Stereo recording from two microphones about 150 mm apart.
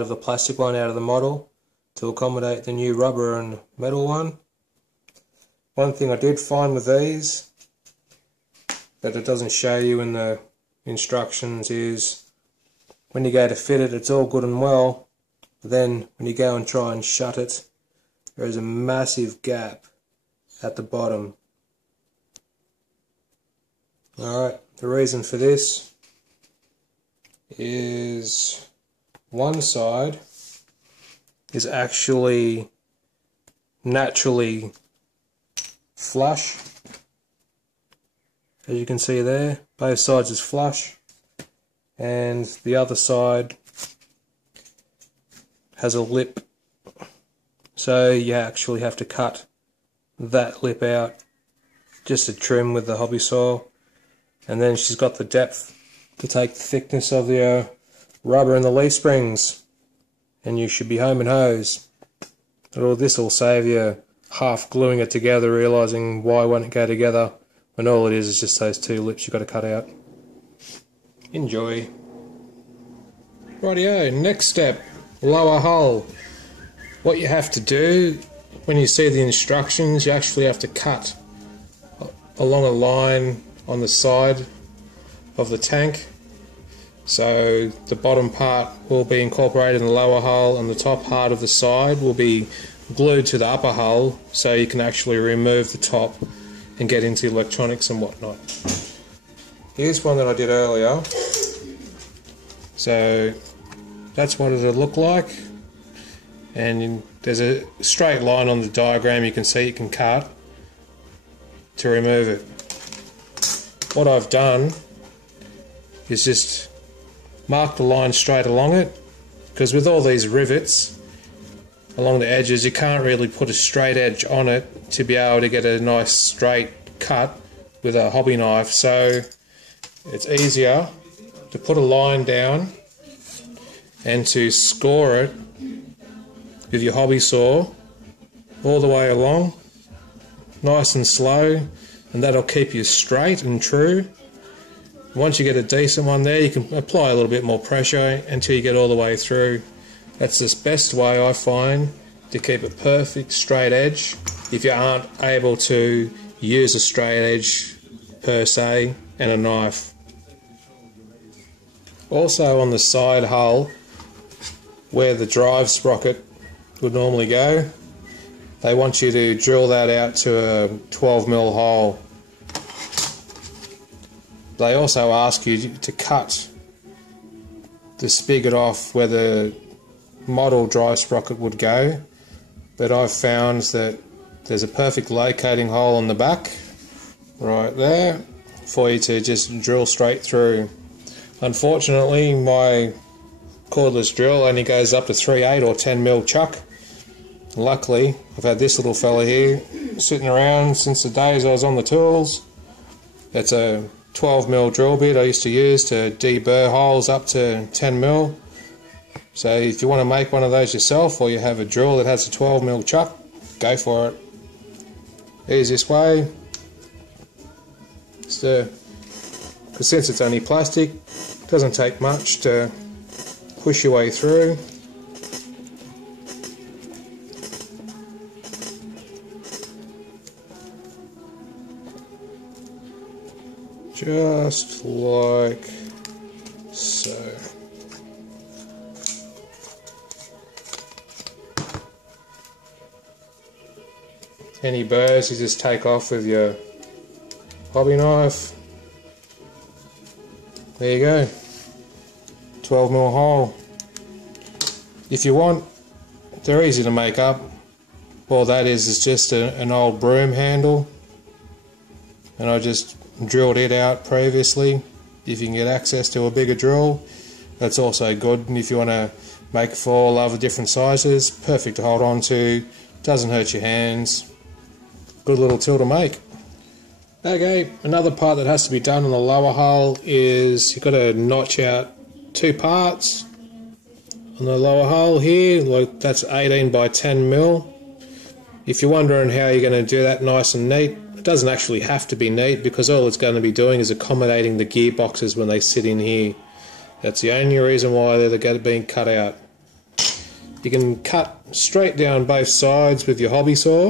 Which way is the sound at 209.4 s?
30° left (ahead or behind).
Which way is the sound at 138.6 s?
45° left (ahead or behind).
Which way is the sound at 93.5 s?
45° left (ahead or behind).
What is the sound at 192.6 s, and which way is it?
Speech, 45° left (ahead or behind).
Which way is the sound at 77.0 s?
40° left (ahead or behind).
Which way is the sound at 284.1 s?
40° left (ahead or behind).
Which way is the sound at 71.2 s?
5° right (ahead or behind).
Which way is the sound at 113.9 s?
40° left (ahead or behind).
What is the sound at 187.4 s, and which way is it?
Speech, 30° left (ahead or behind).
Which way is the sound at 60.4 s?
10° right (ahead or behind).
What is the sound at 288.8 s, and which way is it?
Speech, 45° left (ahead or behind).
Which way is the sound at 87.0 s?
35° left (ahead or behind).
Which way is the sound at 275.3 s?
30° left (ahead or behind).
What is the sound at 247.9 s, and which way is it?
Speech, 35° left (ahead or behind).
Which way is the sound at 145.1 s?
45° left (ahead or behind).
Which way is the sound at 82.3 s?
20° left (ahead or behind).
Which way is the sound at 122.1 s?
45° left (ahead or behind).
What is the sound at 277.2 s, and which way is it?
A man's voice, 30° left (ahead or behind).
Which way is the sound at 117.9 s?
45° left (ahead or behind).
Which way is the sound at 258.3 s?
30° left (ahead or behind).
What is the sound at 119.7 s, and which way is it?
Speech, 45° left (ahead or behind).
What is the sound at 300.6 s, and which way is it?
Speech, 35° left (ahead or behind).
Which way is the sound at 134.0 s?
40° left (ahead or behind).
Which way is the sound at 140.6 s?
45° left (ahead or behind).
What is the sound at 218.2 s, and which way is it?
Speech, 30° left (ahead or behind).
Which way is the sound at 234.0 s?
30° left (ahead or behind).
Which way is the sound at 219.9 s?
25° left (ahead or behind).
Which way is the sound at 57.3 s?
35° right (ahead or behind).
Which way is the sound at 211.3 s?
30° left (ahead or behind).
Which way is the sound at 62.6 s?
5° right (ahead or behind).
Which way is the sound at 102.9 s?
50° left (ahead or behind).